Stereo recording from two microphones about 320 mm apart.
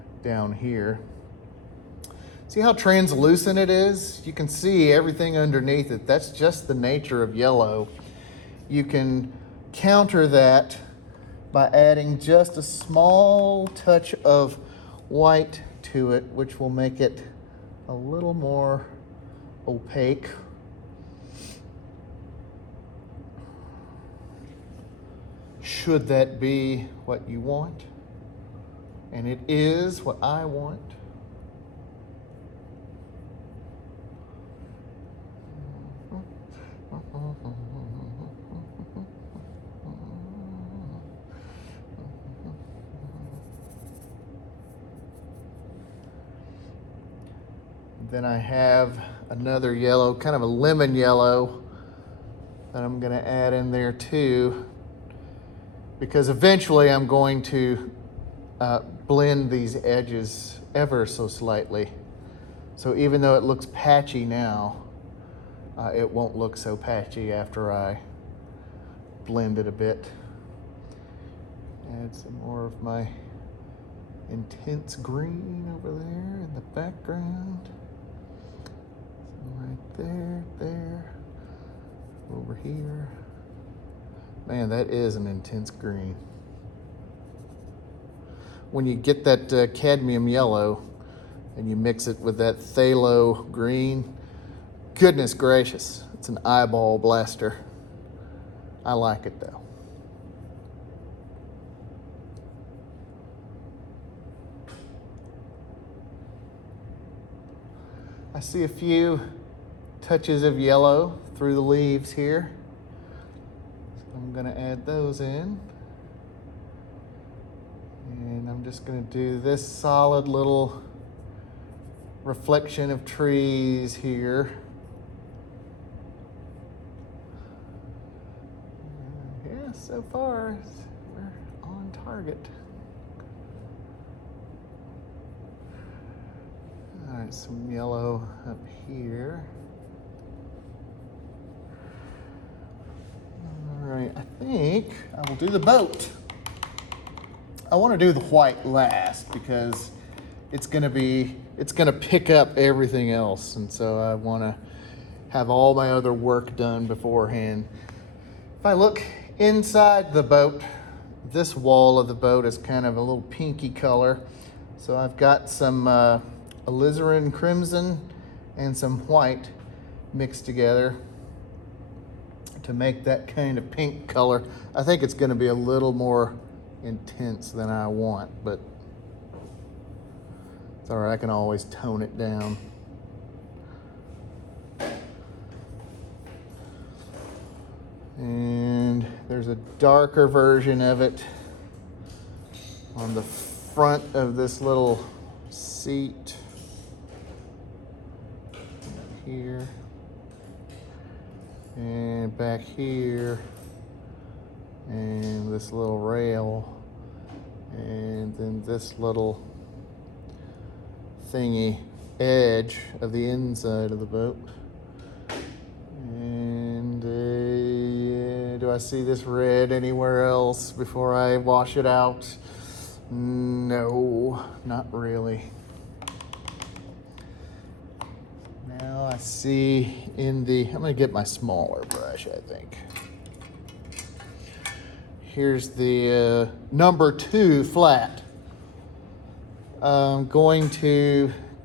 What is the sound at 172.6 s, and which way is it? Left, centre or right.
Speech, left.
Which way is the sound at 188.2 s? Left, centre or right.
Centre.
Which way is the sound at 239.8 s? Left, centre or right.
Centre.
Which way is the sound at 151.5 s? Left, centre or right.
Centre.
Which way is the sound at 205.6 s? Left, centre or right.
Centre.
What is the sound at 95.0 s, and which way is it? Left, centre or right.
Speech, centre.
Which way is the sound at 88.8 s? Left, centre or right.
Centre.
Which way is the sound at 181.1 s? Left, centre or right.
Left.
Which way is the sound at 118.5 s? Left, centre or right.
Centre.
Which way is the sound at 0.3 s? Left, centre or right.
Left.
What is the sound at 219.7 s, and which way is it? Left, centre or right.
Speech, centre.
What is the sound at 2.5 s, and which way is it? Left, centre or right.
Speech, centre.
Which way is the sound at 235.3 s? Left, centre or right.
Centre.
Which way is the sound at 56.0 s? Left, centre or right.
Centre.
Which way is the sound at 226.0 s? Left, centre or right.
Centre.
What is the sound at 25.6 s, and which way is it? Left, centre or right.
Speech, left.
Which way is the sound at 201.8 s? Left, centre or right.
Centre.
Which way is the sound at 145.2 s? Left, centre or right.
Centre.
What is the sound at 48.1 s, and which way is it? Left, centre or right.
Speech, left.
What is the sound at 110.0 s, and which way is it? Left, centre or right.
Speech, centre.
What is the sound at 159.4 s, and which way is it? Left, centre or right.
Speech, centre.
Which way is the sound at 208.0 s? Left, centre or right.
Centre.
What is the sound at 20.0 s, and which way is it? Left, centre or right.
Speech, left.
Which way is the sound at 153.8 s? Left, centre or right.
Centre.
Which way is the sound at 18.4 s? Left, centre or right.
Left.